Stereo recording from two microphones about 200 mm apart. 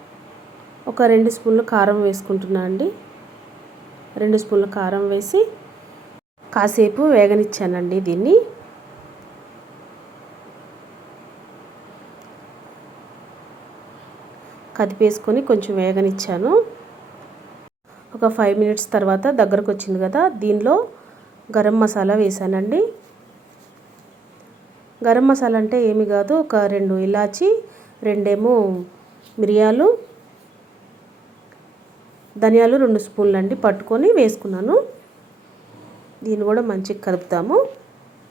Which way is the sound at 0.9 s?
15° right (ahead or behind).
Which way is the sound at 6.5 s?
5° left (ahead or behind).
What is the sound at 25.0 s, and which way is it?
A woman's voice, 10° right (ahead or behind).